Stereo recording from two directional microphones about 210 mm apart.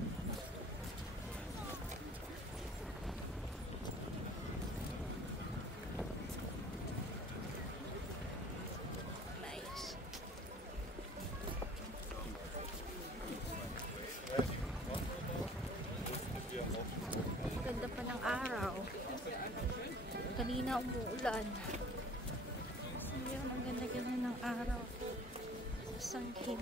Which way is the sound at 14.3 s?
20° left (ahead or behind).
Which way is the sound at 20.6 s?
5° left (ahead or behind).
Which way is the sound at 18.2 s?
Centre (ahead or behind).